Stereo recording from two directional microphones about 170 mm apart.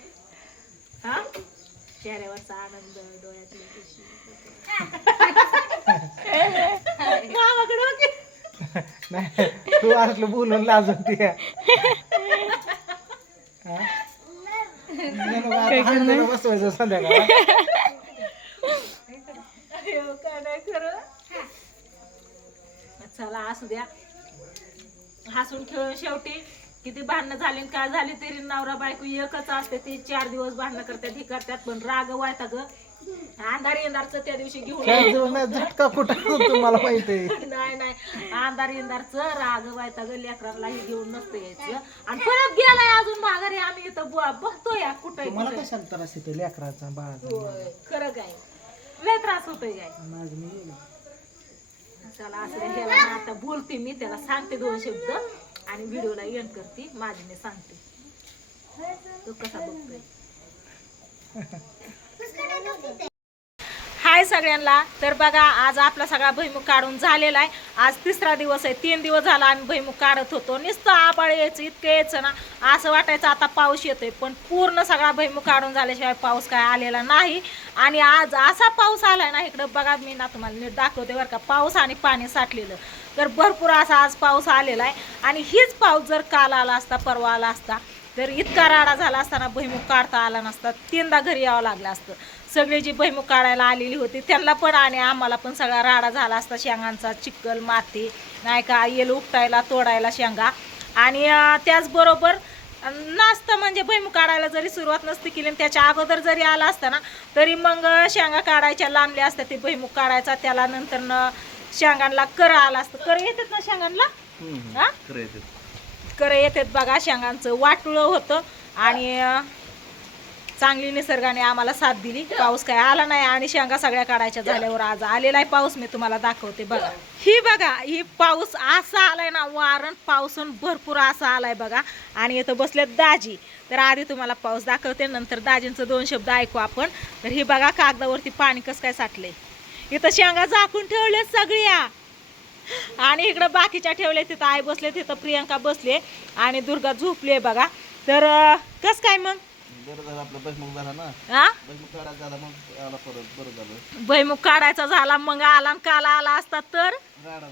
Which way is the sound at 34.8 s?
30° right (ahead or behind).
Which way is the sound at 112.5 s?
Centre (ahead or behind).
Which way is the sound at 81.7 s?
5° left (ahead or behind).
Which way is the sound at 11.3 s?
35° right (ahead or behind).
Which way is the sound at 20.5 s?
5° right (ahead or behind).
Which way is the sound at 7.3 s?
35° left (ahead or behind).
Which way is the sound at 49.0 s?
15° right (ahead or behind).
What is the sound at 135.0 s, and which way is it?
A woman's voice, 5° right (ahead or behind).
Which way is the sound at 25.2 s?
30° left (ahead or behind).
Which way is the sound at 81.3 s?
15° left (ahead or behind).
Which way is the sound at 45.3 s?
45° right (ahead or behind).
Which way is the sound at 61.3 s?
Centre (ahead or behind).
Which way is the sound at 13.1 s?
40° left (ahead or behind).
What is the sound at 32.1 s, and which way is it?
Speech, 15° right (ahead or behind).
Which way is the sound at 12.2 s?
40° right (ahead or behind).